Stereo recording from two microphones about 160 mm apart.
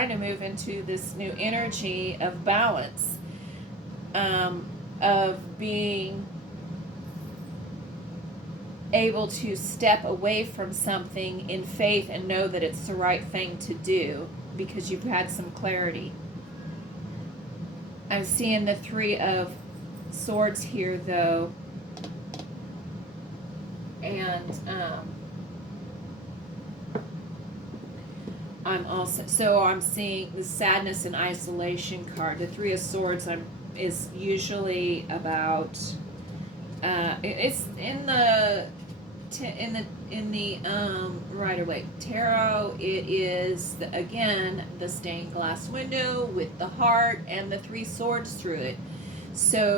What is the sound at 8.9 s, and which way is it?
A woman's voice, 45° right (ahead or behind).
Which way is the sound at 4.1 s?
45° right (ahead or behind).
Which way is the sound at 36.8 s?
40° right (ahead or behind).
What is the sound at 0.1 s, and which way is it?
A woman's voice, 45° right (ahead or behind).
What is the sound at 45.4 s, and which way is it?
Speech, 55° right (ahead or behind).